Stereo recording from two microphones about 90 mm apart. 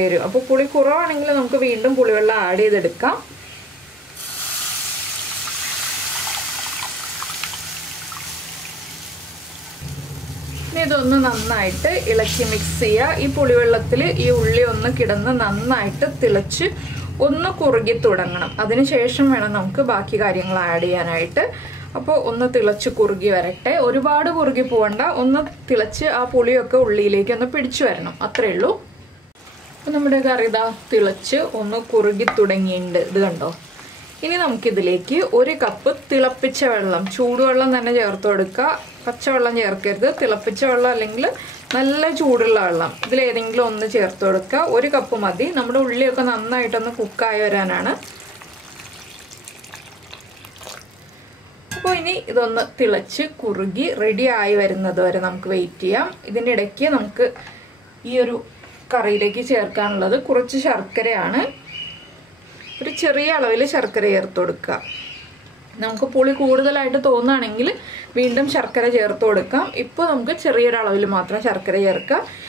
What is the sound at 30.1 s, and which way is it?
Speech, 40° right (ahead or behind).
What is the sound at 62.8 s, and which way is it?
A woman's voice, 35° right (ahead or behind).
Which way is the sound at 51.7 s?
10° right (ahead or behind).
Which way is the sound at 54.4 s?
30° right (ahead or behind).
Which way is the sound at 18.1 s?
35° right (ahead or behind).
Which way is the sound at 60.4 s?
45° right (ahead or behind).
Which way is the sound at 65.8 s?
45° right (ahead or behind).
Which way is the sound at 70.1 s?
45° right (ahead or behind).